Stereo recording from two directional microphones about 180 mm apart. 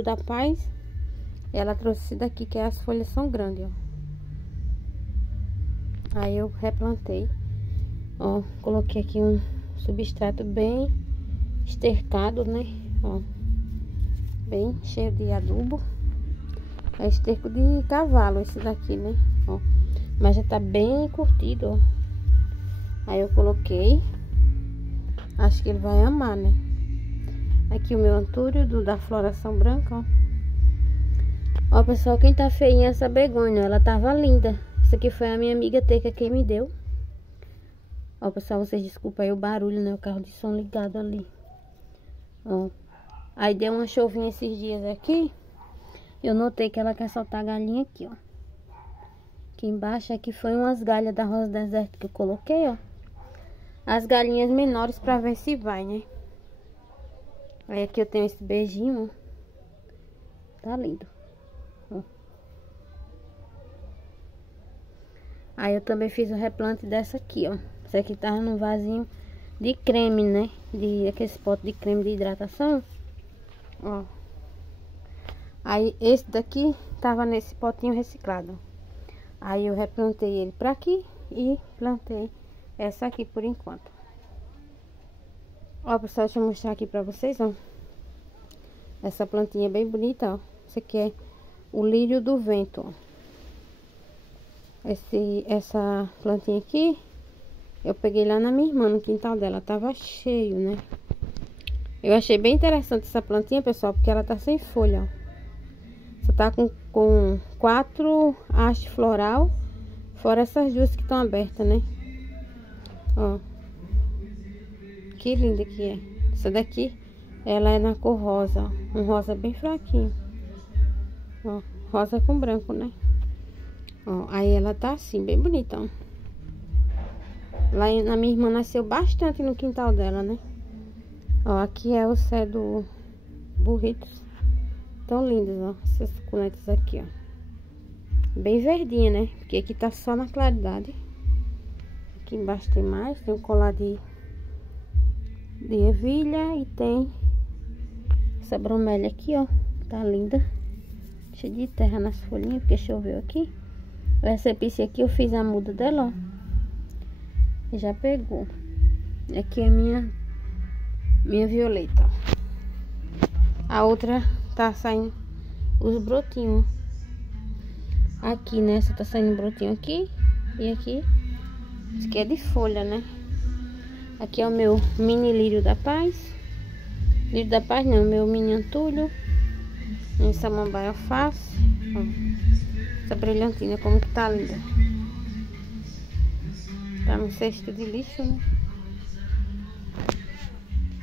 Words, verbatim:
da Paz. Ela trouxe esse daqui, que as folhas são grandes, ó. Aí eu replantei. Ó, coloquei aqui um substrato bem estercado, né? Ó, bem cheio de adubo. É esterco de cavalo esse daqui, né? Ó, mas já tá bem curtido, ó. Aí eu coloquei. Acho que ele vai amar, né? Aqui o meu antúrio do, da floração branca, ó. Ó, pessoal, quem tá feinha essa begônia, ela tava linda. Essa aqui foi a minha amiga Teca quem me deu. Ó, pessoal, vocês desculpem aí o barulho, né? O carro de som ligado ali. Ó. Aí deu uma chuvinha esses dias aqui. Eu notei que ela quer soltar a galinha aqui, ó. Aqui embaixo aqui foi umas galhas da rosa deserto que eu coloquei, ó. As galinhas menores pra ver se vai, né? Aí aqui eu tenho esse beijinho, ó. Tá lindo. Ó. Aí eu também fiz o replante dessa aqui, ó. Essa aqui tava num vasinho de creme, né? De aquele pote de creme de hidratação. Ó. Aí esse daqui tava nesse potinho reciclado. Aí eu replantei ele pra aqui e plantei essa aqui por enquanto. Ó, pessoal, deixa eu mostrar aqui pra vocês, ó. Essa plantinha bem bonita, ó. Esse aqui é o lírio do vento, ó. Esse, essa plantinha aqui, eu peguei lá na minha irmã, no quintal dela. Tava cheio, né? Eu achei bem interessante essa plantinha, pessoal, porque ela tá sem folha, ó. Só tá com, com quatro hastes floral, fora essas duas que estão abertas, né? Ó. Que linda que é. Essa daqui, ela é na cor rosa, ó. Um rosa bem fraquinho. Ó, rosa com branco, né? Ó, aí ela tá assim, bem bonita, ó. Lá na minha irmã nasceu bastante no quintal dela, né? Ó, aqui é o cedo burritos. Tão lindas, ó. Essas suculentas aqui, ó. Bem verdinha, né? Porque aqui tá só na claridade. Aqui embaixo tem mais. Tem um colar de, de ervilha. E tem essa bromélia aqui, ó. Tá linda. Cheia de terra nas folhinhas, porque choveu aqui. Essa epícia aqui eu fiz a muda dela, ó. E já pegou. Aqui é minha, minha violeta. A outra tá saindo os brotinhos. Aqui nessa tá saindo brotinho aqui. E aqui, isso aqui é de folha, né? Aqui é o meu mini lírio da paz. Lírio da paz não, meu mini antúrio. Essa samambaia alface. Ó. Essa brilhantina, como que tá linda. Tá no cesto de lixo, né?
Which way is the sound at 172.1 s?
15° left (ahead or behind).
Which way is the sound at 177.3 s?
15° left (ahead or behind).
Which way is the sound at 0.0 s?
20° left (ahead or behind).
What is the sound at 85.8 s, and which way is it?
A woman's voice, 10° left (ahead or behind).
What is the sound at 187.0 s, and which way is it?
A woman's voice, 5° left (ahead or behind).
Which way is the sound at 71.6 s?
10° left (ahead or behind).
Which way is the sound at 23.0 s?
10° left (ahead or behind).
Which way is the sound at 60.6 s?
15° left (ahead or behind).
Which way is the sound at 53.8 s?
15° left (ahead or behind).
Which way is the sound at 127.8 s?
10° left (ahead or behind).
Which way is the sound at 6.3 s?
15° left (ahead or behind).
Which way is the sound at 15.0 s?
10° left (ahead or behind).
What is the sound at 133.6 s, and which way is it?
A woman's voice, 10° left (ahead or behind).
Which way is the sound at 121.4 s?
10° left (ahead or behind).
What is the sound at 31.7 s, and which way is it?
A woman's voice, 20° left (ahead or behind).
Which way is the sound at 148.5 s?
10° left (ahead or behind).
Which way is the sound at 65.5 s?
15° left (ahead or behind).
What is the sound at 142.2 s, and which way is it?
A woman's voice, 15° left (ahead or behind).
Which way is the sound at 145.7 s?
10° left (ahead or behind).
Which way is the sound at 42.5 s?
15° left (ahead or behind).